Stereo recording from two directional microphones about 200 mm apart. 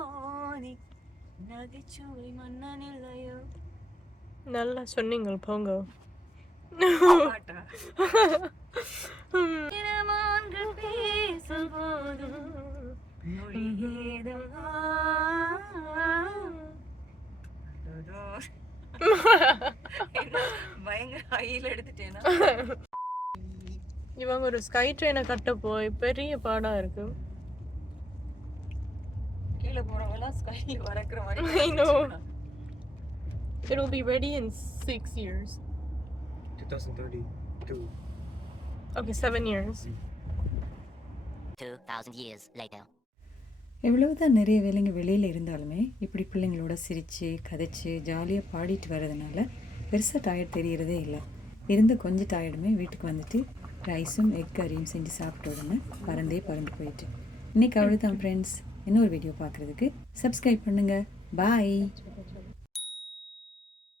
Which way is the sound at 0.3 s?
5° right (ahead or behind).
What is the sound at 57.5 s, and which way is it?
A woman's voice, 45° left (ahead or behind).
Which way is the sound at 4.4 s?
5° left (ahead or behind).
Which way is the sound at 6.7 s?
Centre (ahead or behind).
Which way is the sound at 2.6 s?
5° right (ahead or behind).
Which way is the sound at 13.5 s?
Centre (ahead or behind).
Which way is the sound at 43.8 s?
40° left (ahead or behind).